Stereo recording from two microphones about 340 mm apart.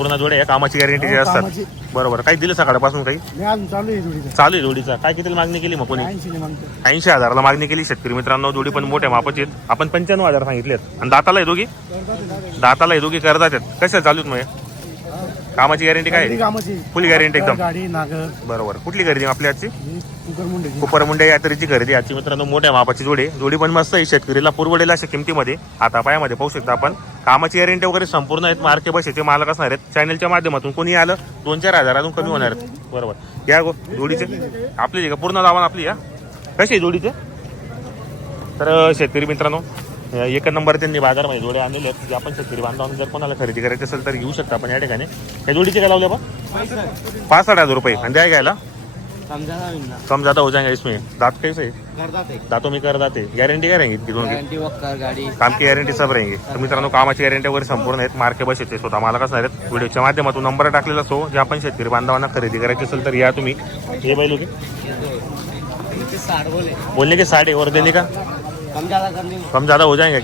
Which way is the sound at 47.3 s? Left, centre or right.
Centre.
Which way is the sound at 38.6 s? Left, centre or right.
Centre.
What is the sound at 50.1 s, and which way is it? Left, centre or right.
Speech, centre.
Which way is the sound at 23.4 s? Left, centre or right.
Centre.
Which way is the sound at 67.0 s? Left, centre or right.
Centre.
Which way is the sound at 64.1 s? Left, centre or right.
Centre.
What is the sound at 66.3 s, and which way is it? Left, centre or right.
Speech, left.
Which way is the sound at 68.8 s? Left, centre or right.
Centre.